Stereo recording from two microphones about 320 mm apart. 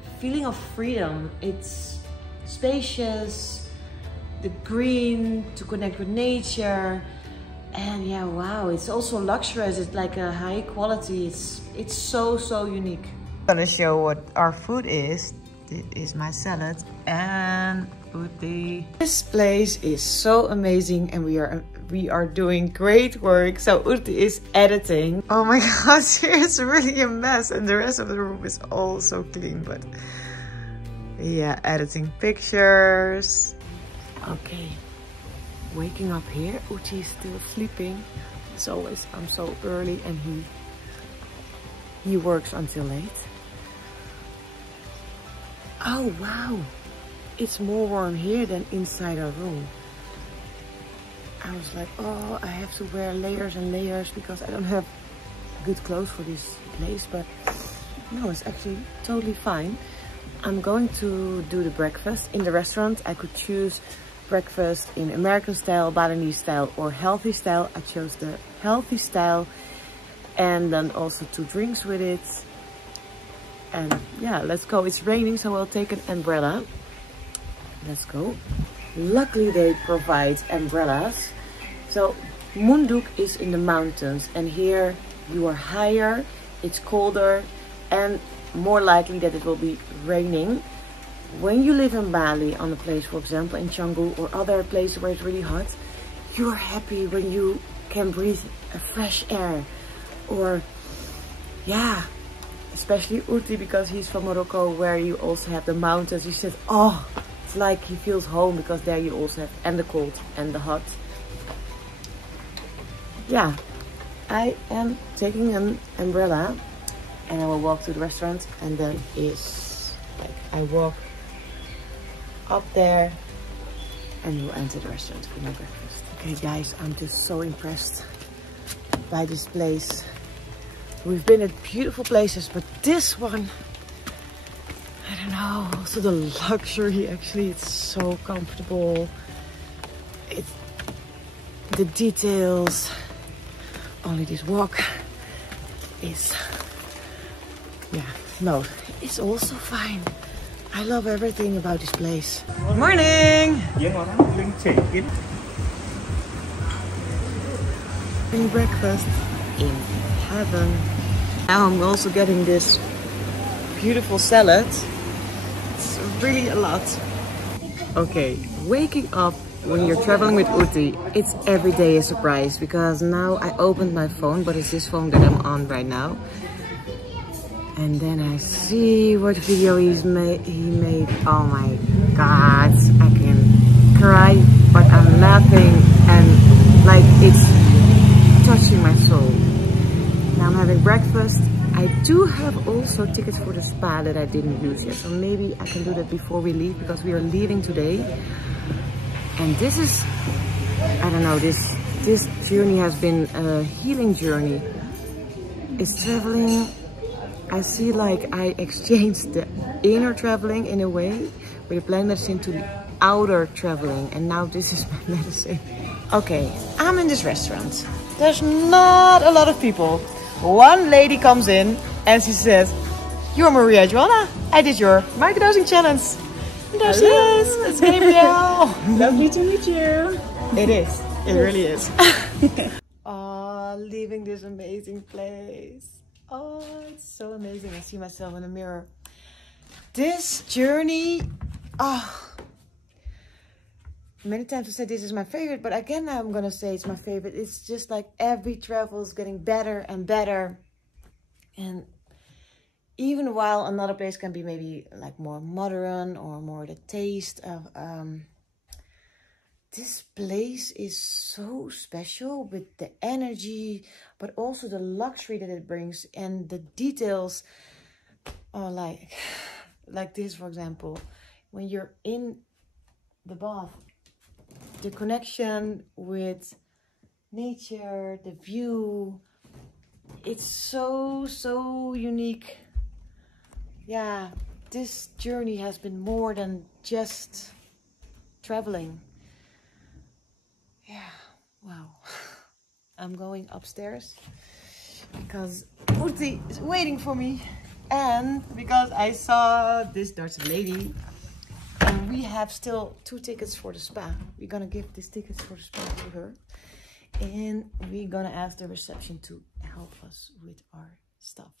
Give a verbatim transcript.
feeling of freedom. It's spacious, the green, to connect with nature. And yeah, wow, it's also luxurious. It's like a high quality. It's, it's so, so unique. I'm gonna show what our food is. This is my salad and Uti. This place is so amazing and we are we are doing great work. So Uti is editing. Oh my gosh, here's really a mess and the rest of the room is all so clean, but yeah, editing pictures. Okay, waking up here. Uti is still sleeping. As always, I'm so early and he he works until late. Oh wow, it's more warm here than inside our room. I was like, oh, I have to wear layers and layers because I don't have good clothes for this place, but no, it's actually totally fine. I'm going to do the breakfast in the restaurant. I could choose breakfast in American style, Balinese style or healthy style. I chose the healthy style and then also two drinks with it. And yeah, let's go. It's raining, so I'll take an umbrella. Let's go. Luckily, they provide umbrellas. So Munduk is in the mountains, and here you are higher, it's colder, and more likely that it will be raining. When you live in Bali, on a place, for example, in Canggu or other places where it's really hot, you are happy when you can breathe a fresh air. Or, yeah. Especially Uti, because he's from Morocco, where you also have the mountains. He said, oh, it's like he feels home, because there you also have and the cold and the hot. Yeah, I am taking an umbrella and I will walk to the restaurant, and then is like I walk up there and we'll enter the restaurant for my breakfast. Okay guys, I'm just so impressed by this place. We've been at beautiful places, but this one, I don't know, also the luxury, actually, it's so comfortable. It's the details. Only this walk is, yeah, no, it's also fine. I love everything about this place. Morning! Having breakfast in heaven. Now I'm also getting this beautiful salad. It's really a lot. Okay, waking up when you're traveling with Uti, it's every day a surprise because now I opened my phone, but it's this phone that I'm on right now. And then I see what video he's made. He made. Oh my God, I can cry, but I'm laughing and like it's touching my soul. Now I'm having breakfast. I do have also tickets for the spa that I didn't use yet, so maybe I can do that before we leave because we are leaving today. And this is, I don't know, this this journey has been a healing journey. It's traveling. I see like I exchanged the inner traveling in a way with the plant medicine to the outer traveling, and now this is my medicine. Okay, I'm in this restaurant. There's not a lot of people. One lady comes in and she says, "You're Maria Joanna. I did your microdosing challenge." And there she is. It's Gabrielle. Lovely to meet you. It is. It really is. Oh, leaving this amazing place. Oh, it's so amazing. I see myself in the mirror. This journey, oh, many times I said this is my favorite, but again I'm gonna say it's my favorite. It's just like every travel is getting better and better. And even while another place can be maybe like more modern or more the taste of, um, this place is so special with the energy, but also the luxury that it brings and the details. Oh, like, like this, for example, when you're in the bath, the connection with nature, the view, it's so, so unique. Yeah, this journey has been more than just traveling. Yeah, wow. I'm going upstairs because Uti is waiting for me, and because I saw this Dutch lady, and we have still two tickets for the spa. We're gonna give these tickets for the spa to her, and we're gonna ask the reception to help us with our stuff.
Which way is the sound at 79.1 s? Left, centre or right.
Centre.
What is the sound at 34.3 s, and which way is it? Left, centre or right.
Speech, centre.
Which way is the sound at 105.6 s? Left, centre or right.
Centre.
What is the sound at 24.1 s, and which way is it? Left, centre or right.
A woman's voice, centre.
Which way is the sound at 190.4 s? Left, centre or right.
Centre.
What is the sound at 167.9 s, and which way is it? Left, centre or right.
A woman's voice, centre.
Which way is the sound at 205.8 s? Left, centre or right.
Centre.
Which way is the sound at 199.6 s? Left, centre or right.
Centre.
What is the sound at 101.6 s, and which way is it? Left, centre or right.
Speech, centre.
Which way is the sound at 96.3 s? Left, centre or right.
Centre.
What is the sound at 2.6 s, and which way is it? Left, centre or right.
Music, centre.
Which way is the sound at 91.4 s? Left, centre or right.
Centre.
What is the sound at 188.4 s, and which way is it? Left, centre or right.
Speech, centre.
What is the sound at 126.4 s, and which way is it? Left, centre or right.
Speech, centre.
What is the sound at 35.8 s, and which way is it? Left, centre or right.
Speech, centre.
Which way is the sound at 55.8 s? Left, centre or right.
Centre.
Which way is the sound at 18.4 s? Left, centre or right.
Centre.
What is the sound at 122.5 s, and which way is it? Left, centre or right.
A woman's voice, centre.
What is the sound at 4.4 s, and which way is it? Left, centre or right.
Music, centre.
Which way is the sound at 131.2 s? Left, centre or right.
Centre.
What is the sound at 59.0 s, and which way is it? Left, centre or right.
Speech, centre.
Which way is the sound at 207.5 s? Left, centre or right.
Centre.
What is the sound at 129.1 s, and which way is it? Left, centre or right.
Speech, centre.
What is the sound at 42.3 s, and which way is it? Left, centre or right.
Speech, centre.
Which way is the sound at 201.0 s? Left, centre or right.
Centre.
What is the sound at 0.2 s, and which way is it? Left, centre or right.
Music, centre.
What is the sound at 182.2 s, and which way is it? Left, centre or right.
Vehicle, centre.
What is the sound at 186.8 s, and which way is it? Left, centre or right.
Vehicle, centre.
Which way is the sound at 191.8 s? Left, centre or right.
Centre.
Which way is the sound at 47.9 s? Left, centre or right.
Centre.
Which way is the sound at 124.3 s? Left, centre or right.
Centre.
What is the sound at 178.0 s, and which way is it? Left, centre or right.
A woman's voice, centre.